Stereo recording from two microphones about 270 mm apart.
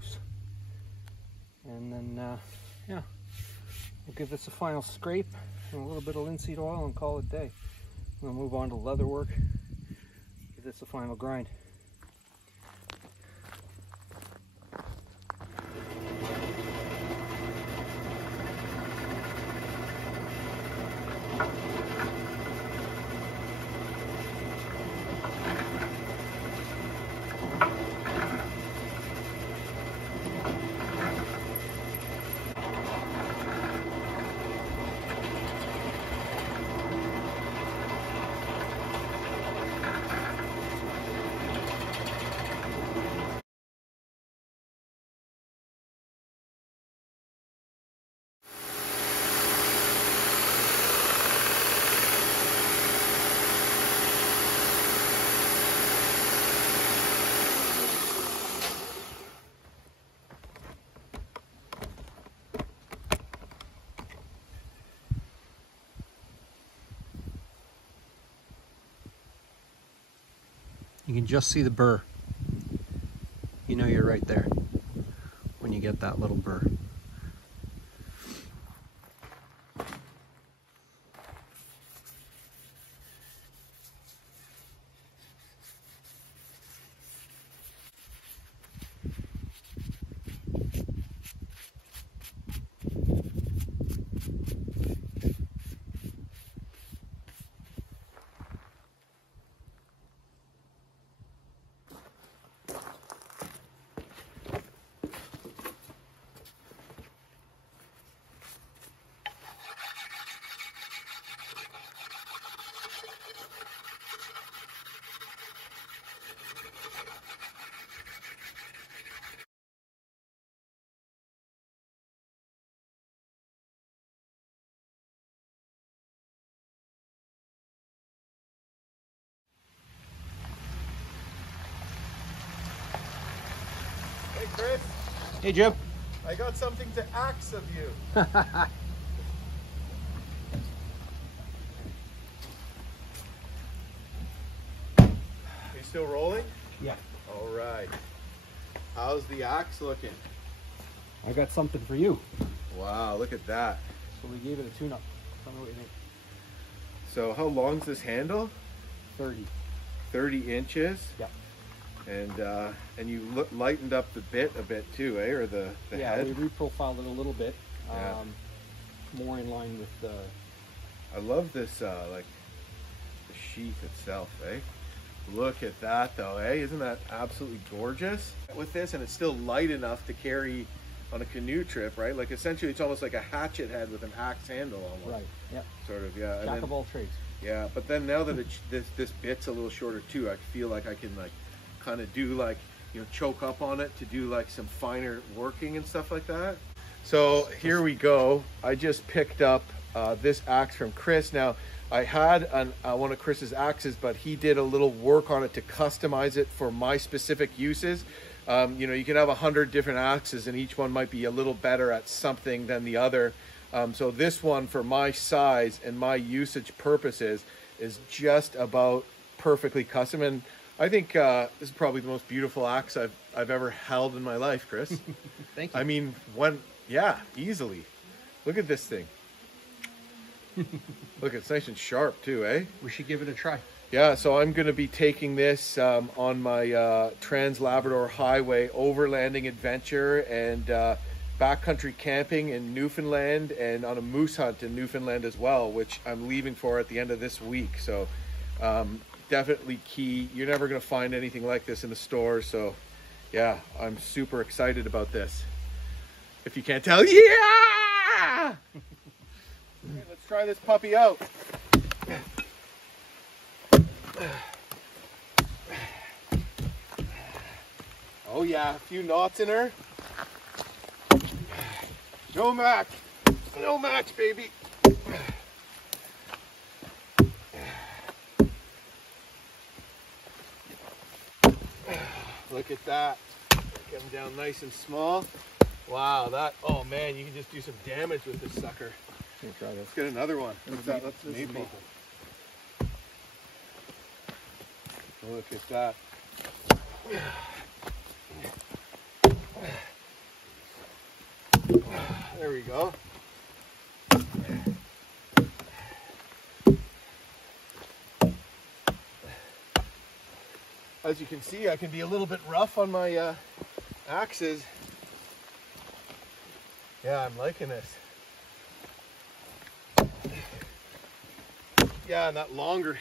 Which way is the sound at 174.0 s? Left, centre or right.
Centre.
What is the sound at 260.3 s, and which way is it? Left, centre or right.
Speech, centre.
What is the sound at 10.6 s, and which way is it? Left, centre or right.
Speech, centre.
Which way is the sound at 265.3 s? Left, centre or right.
Centre.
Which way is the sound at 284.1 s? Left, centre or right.
Centre.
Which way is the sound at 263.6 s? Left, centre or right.
Centre.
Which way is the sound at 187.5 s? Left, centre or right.
Centre.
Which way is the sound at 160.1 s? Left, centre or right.
Centre.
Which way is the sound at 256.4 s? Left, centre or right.
Centre.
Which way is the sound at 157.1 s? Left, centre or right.
Centre.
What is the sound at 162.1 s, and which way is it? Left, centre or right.
Speech, centre.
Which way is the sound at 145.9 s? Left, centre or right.
Centre.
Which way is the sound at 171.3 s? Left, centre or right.
Centre.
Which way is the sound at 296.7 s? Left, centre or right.
Centre.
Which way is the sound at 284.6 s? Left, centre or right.
Centre.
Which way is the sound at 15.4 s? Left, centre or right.
Centre.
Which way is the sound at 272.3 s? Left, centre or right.
Centre.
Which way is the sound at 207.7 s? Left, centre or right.
Centre.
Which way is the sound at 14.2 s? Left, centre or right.
Centre.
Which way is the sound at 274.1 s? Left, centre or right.
Centre.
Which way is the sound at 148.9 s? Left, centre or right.
Centre.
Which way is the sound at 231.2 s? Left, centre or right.
Centre.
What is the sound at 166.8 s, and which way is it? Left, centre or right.
Speech, left.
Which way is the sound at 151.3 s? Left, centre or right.
Left.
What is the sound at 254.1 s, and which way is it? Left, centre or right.
Speech, centre.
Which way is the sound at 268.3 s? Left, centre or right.
Centre.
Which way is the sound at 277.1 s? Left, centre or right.
Centre.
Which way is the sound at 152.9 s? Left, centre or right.
Centre.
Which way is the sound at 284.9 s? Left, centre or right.
Centre.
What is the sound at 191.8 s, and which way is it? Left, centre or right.
Speech, centre.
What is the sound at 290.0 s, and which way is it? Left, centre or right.
Speech, centre.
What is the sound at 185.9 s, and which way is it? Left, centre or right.
Speech, centre.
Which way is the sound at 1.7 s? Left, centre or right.
Centre.